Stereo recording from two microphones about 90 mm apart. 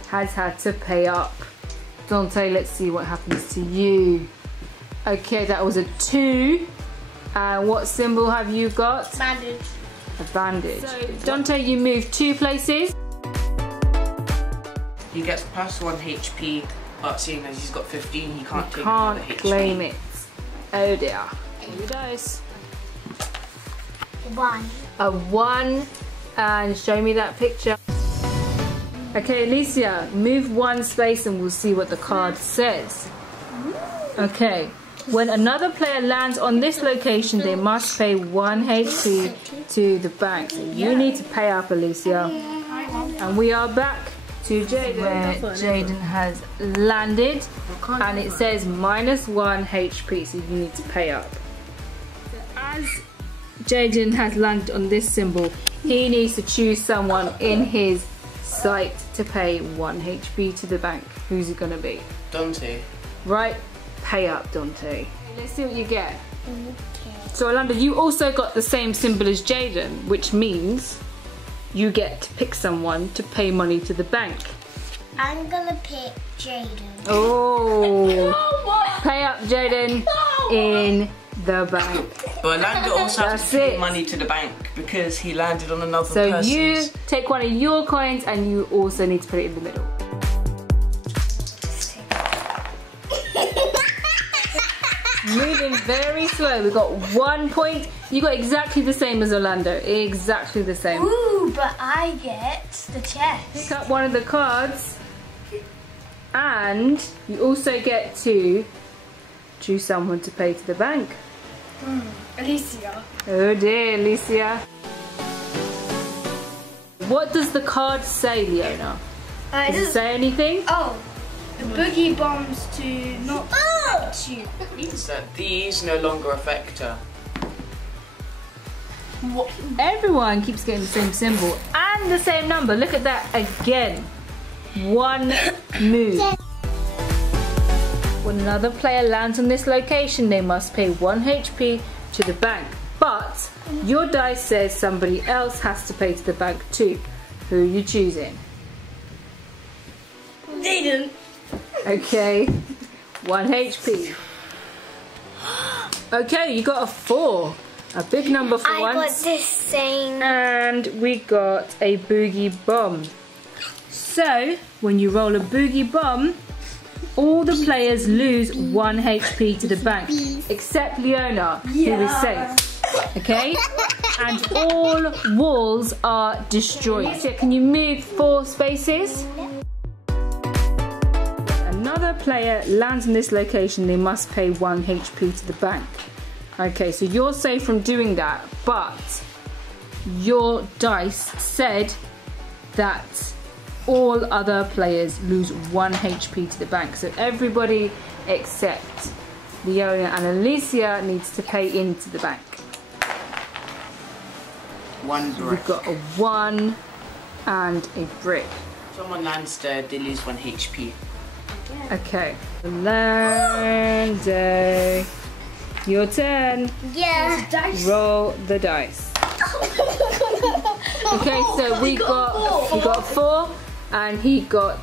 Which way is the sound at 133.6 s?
35° right (ahead or behind).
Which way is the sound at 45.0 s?
25° right (ahead or behind).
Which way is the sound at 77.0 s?
25° right (ahead or behind).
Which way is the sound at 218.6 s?
45° left (ahead or behind).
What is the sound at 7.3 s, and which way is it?
A woman's voice, 35° right (ahead or behind).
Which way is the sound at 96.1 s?
30° right (ahead or behind).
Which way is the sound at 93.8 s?
40° right (ahead or behind).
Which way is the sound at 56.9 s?
15° right (ahead or behind).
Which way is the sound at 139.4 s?
15° right (ahead or behind).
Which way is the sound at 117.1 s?
15° right (ahead or behind).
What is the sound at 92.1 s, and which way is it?
Music, 15° right (ahead or behind).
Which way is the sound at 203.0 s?
Centre (ahead or behind).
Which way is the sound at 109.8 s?
25° right (ahead or behind).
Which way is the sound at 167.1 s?
35° right (ahead or behind).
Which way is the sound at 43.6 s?
35° right (ahead or behind).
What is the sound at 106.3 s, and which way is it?
A woman's voice, 30° right (ahead or behind).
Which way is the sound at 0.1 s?
25° right (ahead or behind).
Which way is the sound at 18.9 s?
30° right (ahead or behind).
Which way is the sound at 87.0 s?
20° right (ahead or behind).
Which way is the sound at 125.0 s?
5° right (ahead or behind).